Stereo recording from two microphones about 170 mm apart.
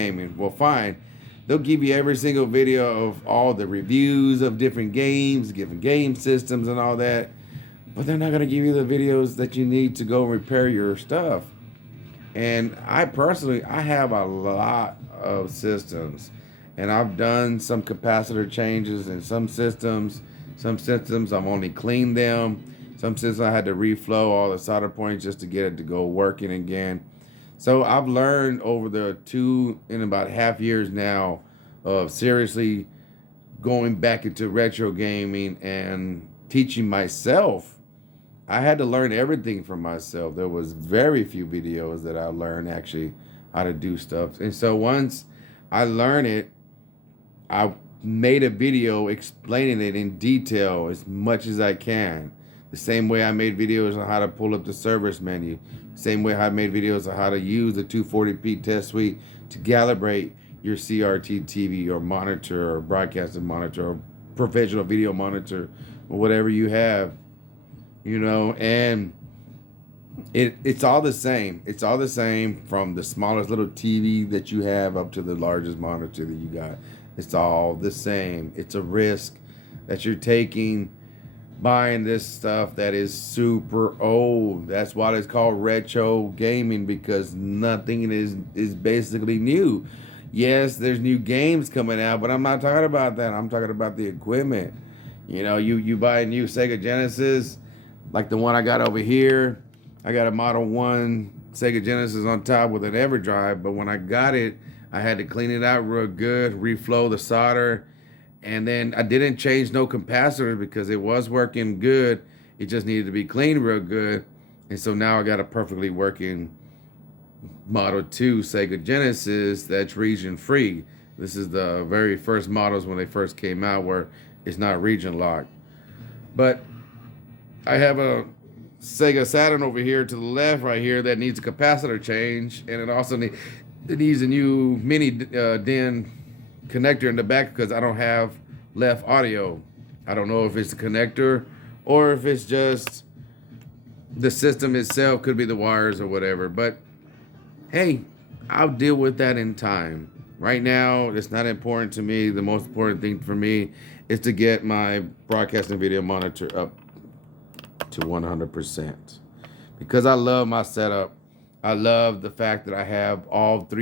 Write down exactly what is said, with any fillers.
gaming. Well, fine. They'll give you every single video of all the reviews of different games, different game systems and all that. But they're not going to give you the videos that you need to go repair your stuff. And I personally, I have a lot of systems. And I've done some capacitor changes in some systems. Some systems, I've only cleaned them. Some systems, I had to reflow all the solder points just to get it to go working again. So I've learned over the two and about half years now of seriously going back into retro gaming and teaching myself. I had to learn everything from myself. There was very few videos that I learned actually how to do stuff. And so once I learned it, I made a video explaining it in detail as much as I can. The same way I made videos on how to pull up the service menu. Same way I made videos on how to use the two forty p test suite to calibrate your C R T T V or monitor or broadcasting monitor or professional video monitor or whatever you have. You know, and it it's all the same. It's all the same from the smallest little T V that you have up to the largest monitor that you got. It's all the same. It's a risk that you're taking buying this stuff that is super old. That's why it's called retro gaming, because nothing is is basically new. Yes, there's new games coming out, but I'm not talking about that. I'm talking about the equipment. You know, you you buy a new Sega Genesis, like the one I got over here. I got a Model one Sega Genesis on top with an EverDrive, but when I got it, I had to clean it out real good, reflow the solder, and then I didn't change no capacitor because it was working good. It just needed to be cleaned real good. And so now I got a perfectly working Model two Sega Genesis that's region free. This is the very first models when they first came out where it's not region locked. But I have a Sega Saturn over here to the left right here that needs a capacitor change, and it also need, it needs a new mini uh, D I N connector in the back because I don't have left audio. I don't know if it's the connector or if it's just the system itself, could be the wires or whatever. But hey, I'll deal with that in time. Right now, it's not important to me. The most important thing for me is to get my broadcasting video monitor up to one hundred percent because I love my setup. I love the fact that I have all three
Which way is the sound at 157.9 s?
25° left (ahead or behind).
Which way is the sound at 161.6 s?
50° left (ahead or behind).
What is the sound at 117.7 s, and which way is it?
Speech, 85° left.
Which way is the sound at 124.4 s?
55° left (ahead or behind).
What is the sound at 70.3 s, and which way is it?
Speech, 45° left (ahead or behind).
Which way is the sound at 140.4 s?
70° left (ahead or behind).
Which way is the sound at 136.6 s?
60° left (ahead or behind).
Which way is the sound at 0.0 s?
45° left (ahead or behind).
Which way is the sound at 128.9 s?
45° left (ahead or behind).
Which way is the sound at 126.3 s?
90° left.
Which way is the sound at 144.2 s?
85° left.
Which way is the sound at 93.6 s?
40° left (ahead or behind).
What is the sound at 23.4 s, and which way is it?
Speech, 45° left (ahead or behind).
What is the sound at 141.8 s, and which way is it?
Speech, 55° left (ahead or behind).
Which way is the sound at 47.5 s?
45° left (ahead or behind).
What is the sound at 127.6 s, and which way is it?
Speech, 85° left.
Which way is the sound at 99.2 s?
50° left (ahead or behind).